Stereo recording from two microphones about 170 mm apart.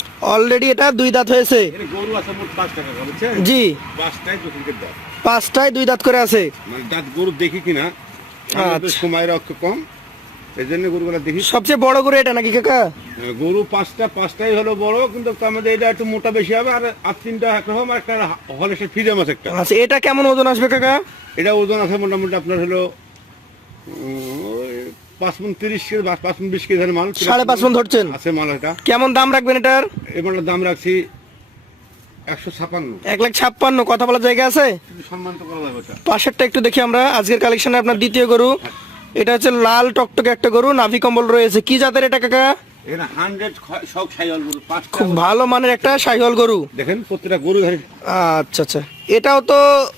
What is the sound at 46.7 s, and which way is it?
Speech, 70° right (ahead or behind).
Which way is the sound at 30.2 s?
85° right.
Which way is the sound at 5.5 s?
25° right (ahead or behind).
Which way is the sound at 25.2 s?
80° right.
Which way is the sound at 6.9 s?
90° right.